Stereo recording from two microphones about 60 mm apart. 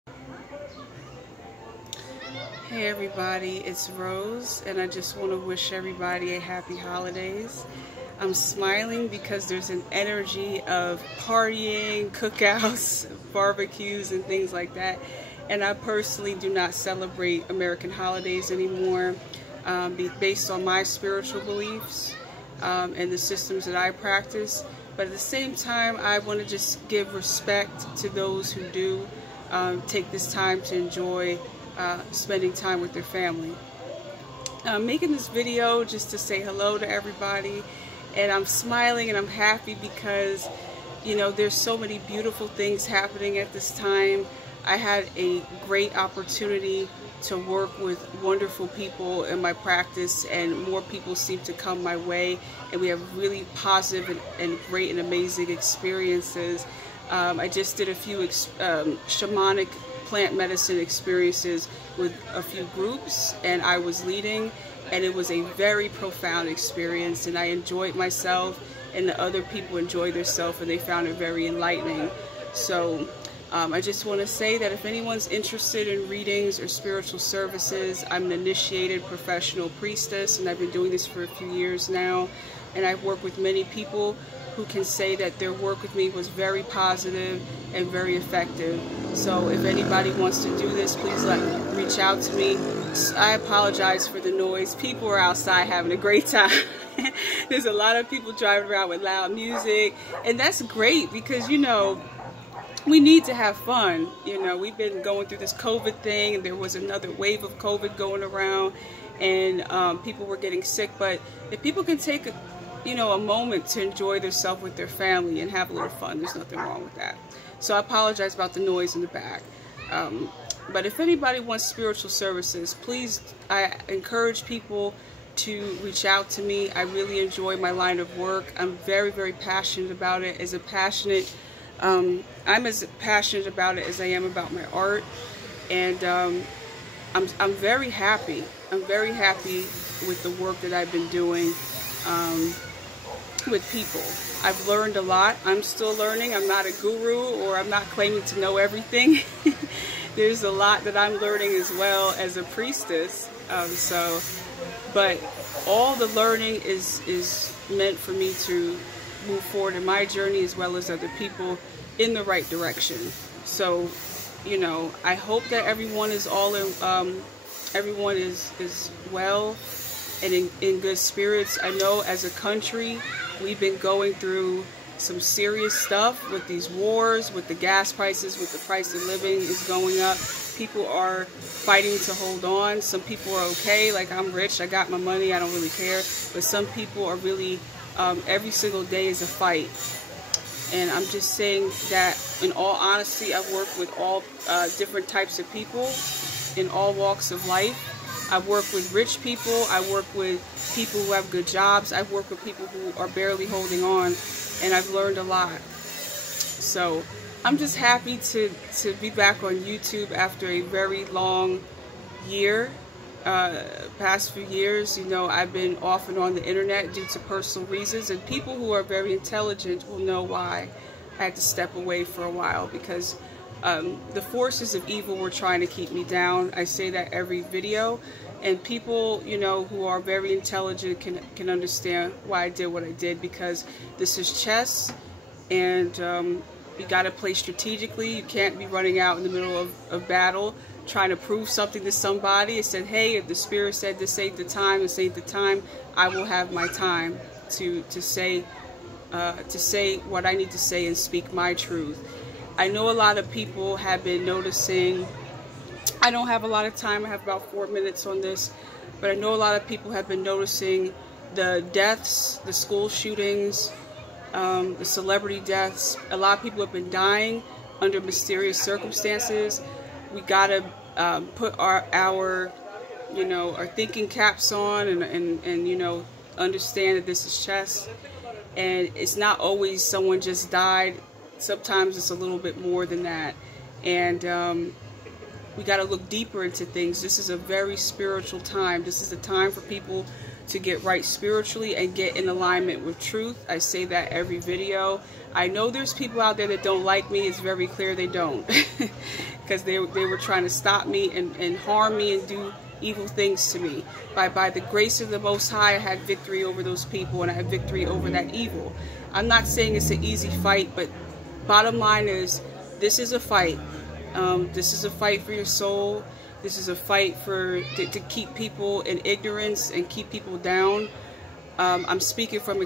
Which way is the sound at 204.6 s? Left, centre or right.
Right.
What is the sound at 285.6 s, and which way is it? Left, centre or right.
Speech, right.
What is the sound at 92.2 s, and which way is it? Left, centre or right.
Vehicle, right.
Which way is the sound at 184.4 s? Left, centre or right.
Right.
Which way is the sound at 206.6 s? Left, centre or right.
Right.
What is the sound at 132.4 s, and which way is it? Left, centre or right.
Speech, right.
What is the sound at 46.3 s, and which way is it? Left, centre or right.
Speech, right.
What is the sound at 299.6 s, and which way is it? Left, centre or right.
Speech, right.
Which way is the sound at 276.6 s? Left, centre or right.
Right.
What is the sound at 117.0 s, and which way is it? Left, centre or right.
Speech, right.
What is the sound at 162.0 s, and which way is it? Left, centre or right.
Speech, right.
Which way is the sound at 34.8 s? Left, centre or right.
Right.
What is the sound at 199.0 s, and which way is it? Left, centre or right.
Speech, right.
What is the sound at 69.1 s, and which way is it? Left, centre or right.
A man's voice, right.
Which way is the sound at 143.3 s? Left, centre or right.
Right.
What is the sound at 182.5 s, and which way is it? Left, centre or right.
Speech, right.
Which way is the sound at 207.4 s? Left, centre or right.
Right.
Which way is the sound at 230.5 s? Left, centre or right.
Right.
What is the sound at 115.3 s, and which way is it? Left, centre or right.
Speech, right.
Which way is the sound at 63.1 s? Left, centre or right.
Right.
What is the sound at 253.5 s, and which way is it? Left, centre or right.
Speech, right.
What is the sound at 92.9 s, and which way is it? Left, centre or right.
Speech, right.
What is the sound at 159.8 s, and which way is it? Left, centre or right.
Speech, right.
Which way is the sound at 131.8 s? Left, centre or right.
Right.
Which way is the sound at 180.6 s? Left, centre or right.
Right.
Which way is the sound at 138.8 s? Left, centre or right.
Right.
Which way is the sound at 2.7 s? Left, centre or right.
Right.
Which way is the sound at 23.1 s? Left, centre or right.
Right.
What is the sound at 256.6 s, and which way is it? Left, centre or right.
Speech, right.